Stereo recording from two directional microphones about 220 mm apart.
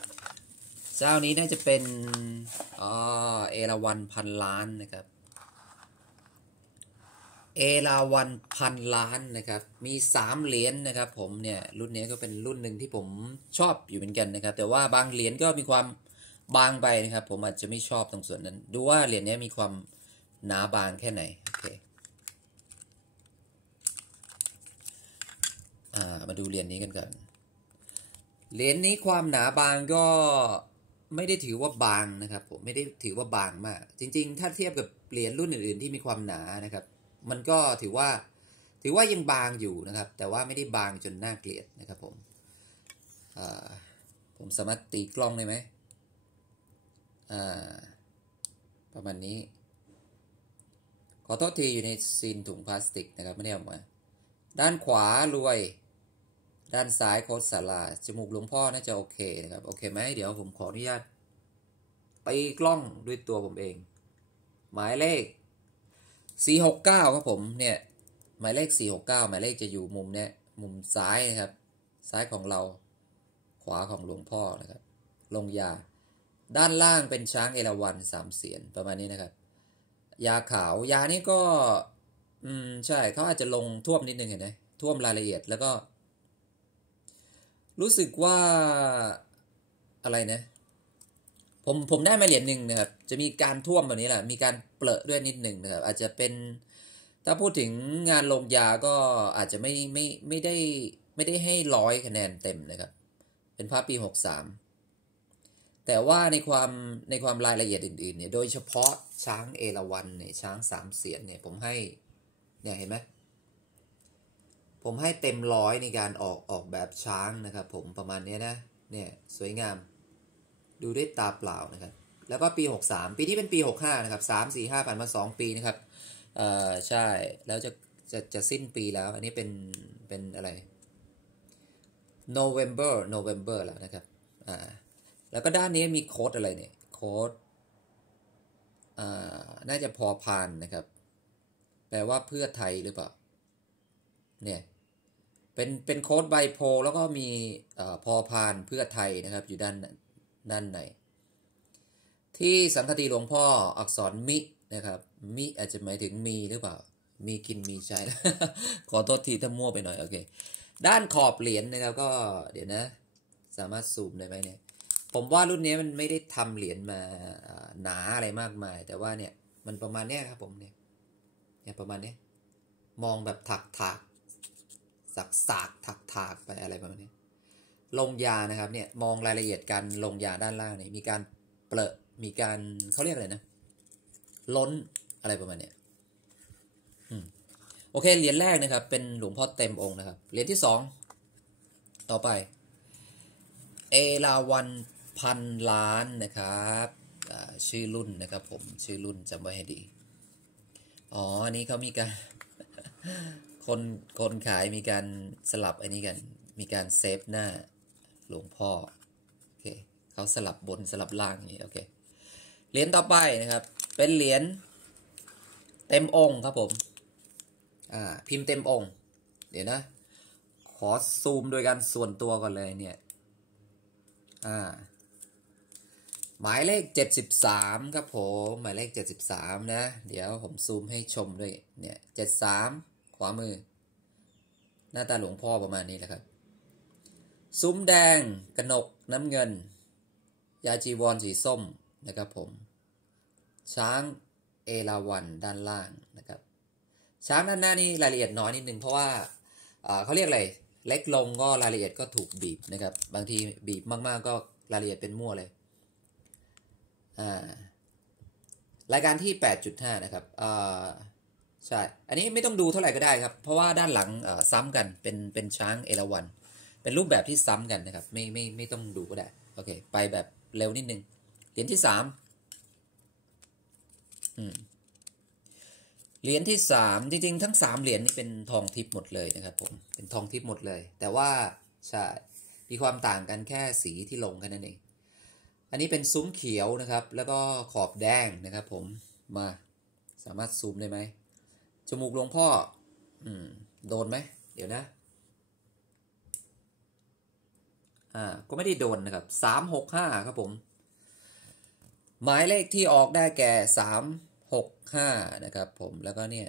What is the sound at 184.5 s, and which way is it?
Speech, 25° left (ahead or behind).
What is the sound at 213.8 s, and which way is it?
Speech, 25° left (ahead or behind).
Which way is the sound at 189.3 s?
25° left (ahead or behind).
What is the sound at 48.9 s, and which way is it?
Speech, 20° left (ahead or behind).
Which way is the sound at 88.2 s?
20° left (ahead or behind).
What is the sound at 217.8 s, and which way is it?
Speech, 15° left (ahead or behind).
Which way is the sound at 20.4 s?
30° left (ahead or behind).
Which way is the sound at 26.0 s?
30° left (ahead or behind).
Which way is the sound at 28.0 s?
15° left (ahead or behind).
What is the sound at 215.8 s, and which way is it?
Speech, 30° left (ahead or behind).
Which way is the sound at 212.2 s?
30° left (ahead or behind).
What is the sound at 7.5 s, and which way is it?
Speech, 30° left (ahead or behind).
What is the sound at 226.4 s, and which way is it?
Speech, 15° left (ahead or behind).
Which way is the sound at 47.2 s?
20° left (ahead or behind).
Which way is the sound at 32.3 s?
35° left (ahead or behind).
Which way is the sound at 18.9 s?
25° left (ahead or behind).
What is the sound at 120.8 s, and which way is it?
Speech, 15° left (ahead or behind).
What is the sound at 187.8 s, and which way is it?
Speech, 25° left (ahead or behind).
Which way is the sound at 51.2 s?
20° left (ahead or behind).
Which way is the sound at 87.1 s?
20° left (ahead or behind).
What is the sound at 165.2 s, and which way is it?
Speech, 20° left (ahead or behind).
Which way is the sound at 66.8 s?
15° left (ahead or behind).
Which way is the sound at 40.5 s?
40° left (ahead or behind).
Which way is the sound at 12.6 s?
15° left (ahead or behind).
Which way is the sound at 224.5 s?
15° left (ahead or behind).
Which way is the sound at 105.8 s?
20° left (ahead or behind).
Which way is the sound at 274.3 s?
35° left (ahead or behind).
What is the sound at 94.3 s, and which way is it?
Speech, 20° left (ahead or behind).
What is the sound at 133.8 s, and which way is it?
Speech, 15° left (ahead or behind).